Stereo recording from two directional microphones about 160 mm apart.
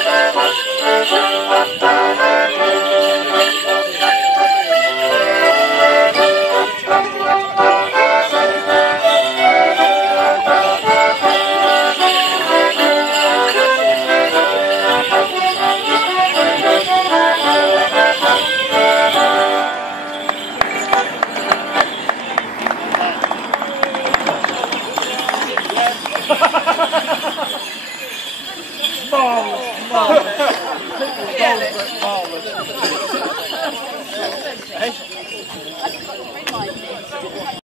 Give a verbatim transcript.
Marvelous, marvelous. Hey?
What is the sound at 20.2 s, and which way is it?
Music, 30° right (ahead or behind).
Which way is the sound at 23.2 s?
30° right (ahead or behind).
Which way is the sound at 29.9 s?
5° left (ahead or behind).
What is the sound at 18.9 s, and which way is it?
Music, 5° right (ahead or behind).